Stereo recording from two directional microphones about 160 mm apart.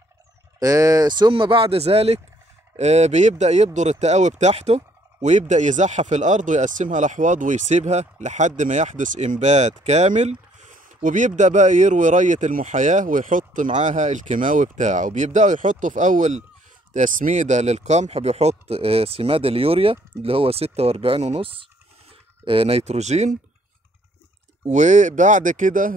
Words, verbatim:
آه ثم بعد ذلك آه بيبدأ يبدر التقاوي بتاعته ويبدأ يزحف في الأرض ويقسمها لأحواض ويسيبها لحد ما يحدث إنبات كامل، وبيبدأ بقى يروي رية المحاياة ويحط معاها الكيماوي بتاعه. بيبدأوا يحطوا في أول تسميدة للقمح بيحط آه سماد اليوريا اللي هو ستة وأربعين ونص آه نيتروجين، وبعد كده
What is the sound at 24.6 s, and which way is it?
Speech, 50° right (ahead or behind).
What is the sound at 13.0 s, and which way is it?
Speech, 55° right (ahead or behind).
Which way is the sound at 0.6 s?
20° right (ahead or behind).